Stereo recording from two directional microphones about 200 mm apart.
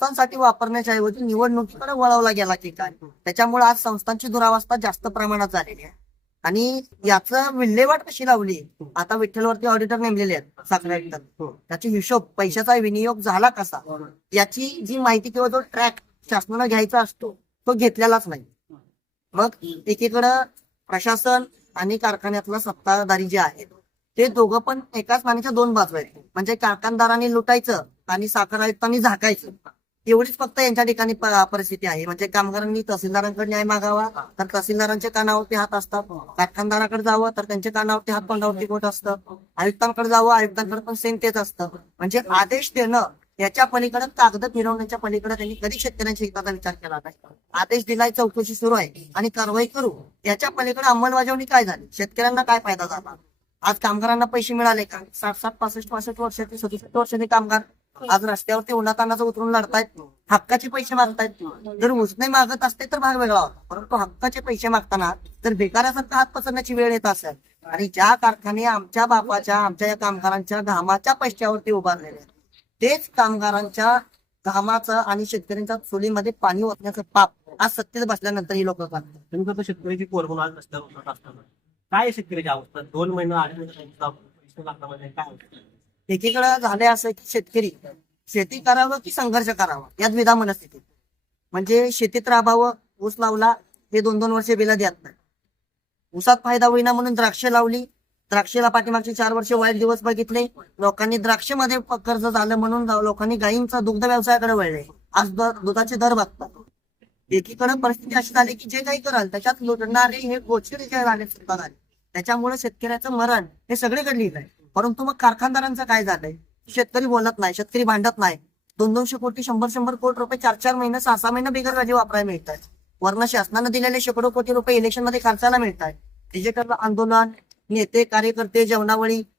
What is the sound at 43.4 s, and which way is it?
Speech, centre (ahead or behind).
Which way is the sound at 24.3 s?
10° left (ahead or behind).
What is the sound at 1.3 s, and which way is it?
A woman's voice, 5° right (ahead or behind).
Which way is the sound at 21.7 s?
Centre (ahead or behind).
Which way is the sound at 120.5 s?
Centre (ahead or behind).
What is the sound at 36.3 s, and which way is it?
Speech, 5° right (ahead or behind).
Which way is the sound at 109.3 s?
Centre (ahead or behind).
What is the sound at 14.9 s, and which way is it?
Speech, 5° right (ahead or behind).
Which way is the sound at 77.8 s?
15° right (ahead or behind).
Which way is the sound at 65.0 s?
5° right (ahead or behind).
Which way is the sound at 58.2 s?
Centre (ahead or behind).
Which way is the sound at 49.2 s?
Centre (ahead or behind).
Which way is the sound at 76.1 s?
Centre (ahead or behind).